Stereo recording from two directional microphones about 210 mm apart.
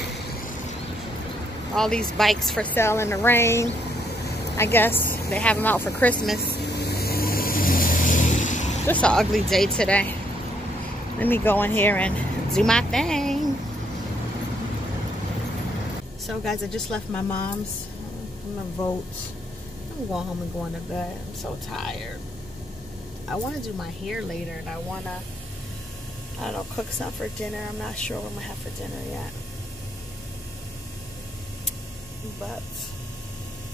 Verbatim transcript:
All these bikes for sale in the rain. I guess they have them out for Christmas. Just an ugly day today. Let me go in here and do my thing. So guys, I just left my mom's. I'm gonna vote. I'm going home and going to bed. I'm so tired. I want to do my hair later, and I want to, I don't know, cook something for dinner. I'm not sure what I'm going to have for dinner yet. But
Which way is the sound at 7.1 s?
45° left (ahead or behind).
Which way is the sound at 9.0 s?
Centre (ahead or behind).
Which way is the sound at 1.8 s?
Centre (ahead or behind).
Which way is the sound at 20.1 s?
Centre (ahead or behind).